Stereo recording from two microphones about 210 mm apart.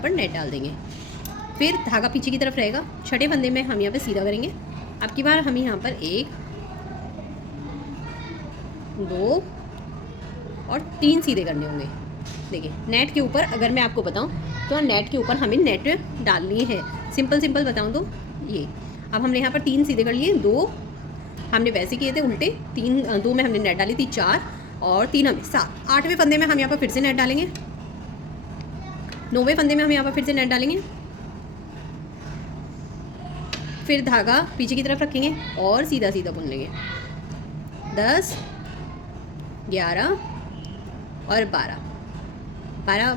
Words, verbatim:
पर नेट डाल देंगे। फिर धागा पीछे की तरफ रहेगा, छठे फंदे में हम यहाँ पे सीधा करेंगे। अब की बार हम यहाँ पर एक, दो और तीन सीधे करने होंगे। देखिए नेट के ऊपर अगर मैं आपको बताऊँ तो नेट के ऊपर हमें नेट डालनी है। सिंपल सिंपल बताऊँ तो ये, अब हमने यहाँ पर तीन सीधे कर लिए, दो हमने वैसे किए थे उल्टे, तीन दो में हमने नेट डाली थी चार, और तीन हमें सात। आठवें फंदे में हम यहाँ पर फिर से नेट डालेंगे, नौवें फंदे में हम यहाँ पर फिर से नेट डालेंगे। फिर धागा पीछे की तरफ रखेंगे और सीधा सीधा बुन लेंगे। दस, ग्यारह और बारह, बारह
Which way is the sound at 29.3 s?
45° left (ahead or behind).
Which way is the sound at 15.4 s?
35° left (ahead or behind).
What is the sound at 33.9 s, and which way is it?
A woman's voice, 45° left (ahead or behind).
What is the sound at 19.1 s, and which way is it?
A woman's voice, 40° left (ahead or behind).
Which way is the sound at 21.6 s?
45° left (ahead or behind).